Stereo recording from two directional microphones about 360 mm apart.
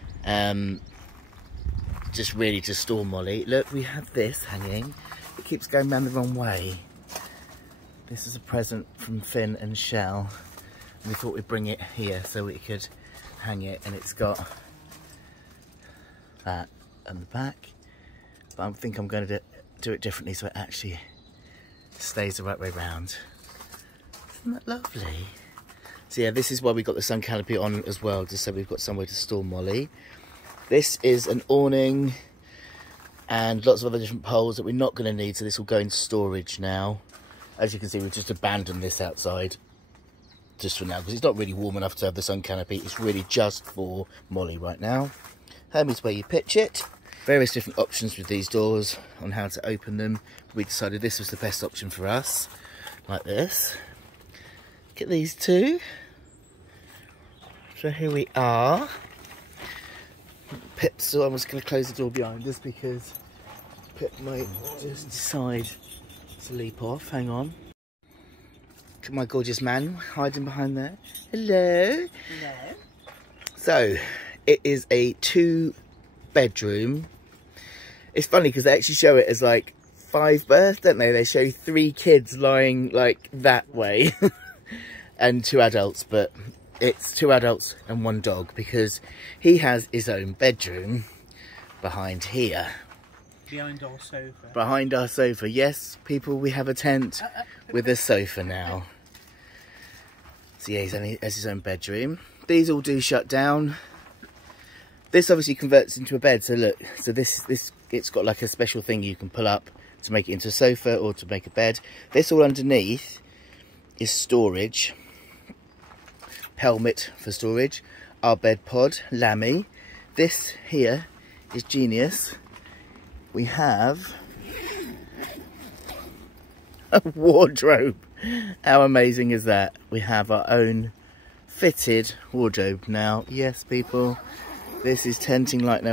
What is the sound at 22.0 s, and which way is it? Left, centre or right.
Speech, centre.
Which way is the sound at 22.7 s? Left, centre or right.
Centre.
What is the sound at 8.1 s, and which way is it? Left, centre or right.
Speech, centre.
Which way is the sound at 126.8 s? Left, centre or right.
Centre.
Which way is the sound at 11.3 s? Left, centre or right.
Centre.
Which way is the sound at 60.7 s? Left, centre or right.
Centre.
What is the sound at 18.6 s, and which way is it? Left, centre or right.
Speech, centre.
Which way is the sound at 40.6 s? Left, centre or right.
Centre.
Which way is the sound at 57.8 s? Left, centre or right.
Centre.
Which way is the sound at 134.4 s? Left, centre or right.
Left.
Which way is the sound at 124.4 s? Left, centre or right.
Left.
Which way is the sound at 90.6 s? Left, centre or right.
Centre.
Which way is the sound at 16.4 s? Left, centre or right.
Centre.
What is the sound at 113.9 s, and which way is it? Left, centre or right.
Speech, centre.